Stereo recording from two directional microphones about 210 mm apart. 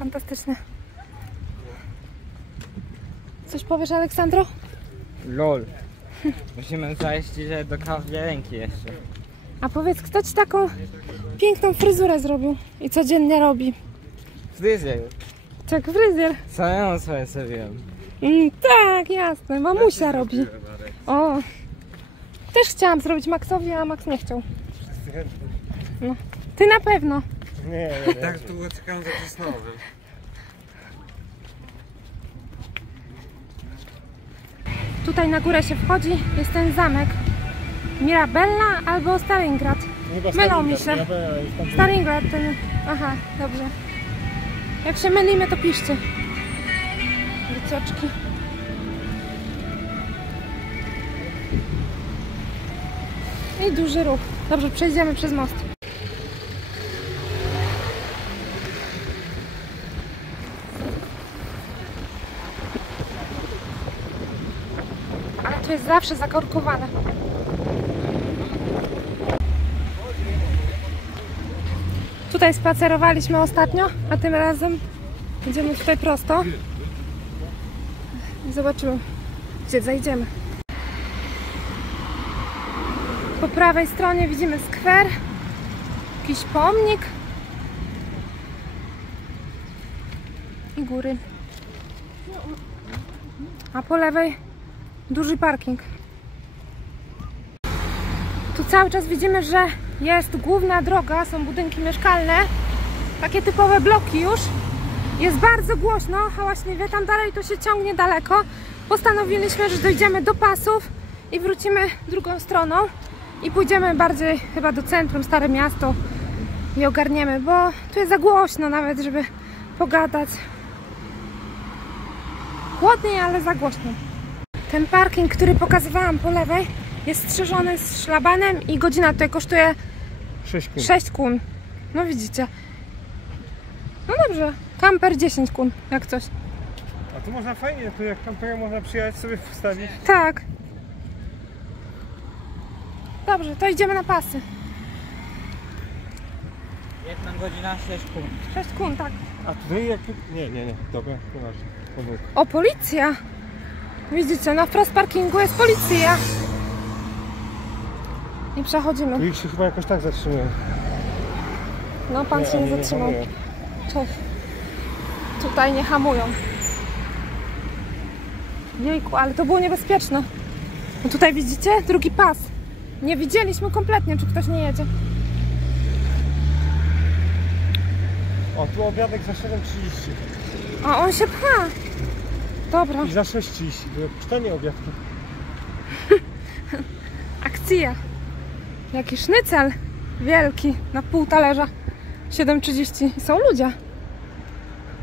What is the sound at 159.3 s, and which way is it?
Speech, 30° left (ahead or behind).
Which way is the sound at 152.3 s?
5° right (ahead or behind).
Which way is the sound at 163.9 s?
25° right (ahead or behind).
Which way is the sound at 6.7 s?
25° right (ahead or behind).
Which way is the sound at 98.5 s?
5° right (ahead or behind).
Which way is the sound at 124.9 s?
5° left (ahead or behind).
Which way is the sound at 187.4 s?
5° right (ahead or behind).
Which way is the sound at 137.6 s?
60° right (ahead or behind).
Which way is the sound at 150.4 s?
35° left (ahead or behind).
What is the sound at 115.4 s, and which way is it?
Speech, 10° left (ahead or behind).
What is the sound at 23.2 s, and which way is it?
Speech, 15° left (ahead or behind).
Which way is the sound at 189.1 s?
15° left (ahead or behind).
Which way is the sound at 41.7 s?
10° right (ahead or behind).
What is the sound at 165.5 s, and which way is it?
A woman's voice, 5° right (ahead or behind).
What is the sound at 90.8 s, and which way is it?
Speech, centre (ahead or behind).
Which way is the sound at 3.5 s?
25° right (ahead or behind).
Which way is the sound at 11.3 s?
35° right (ahead or behind).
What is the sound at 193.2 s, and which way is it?
A woman's voice, 20° left (ahead or behind).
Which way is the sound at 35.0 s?
5° right (ahead or behind).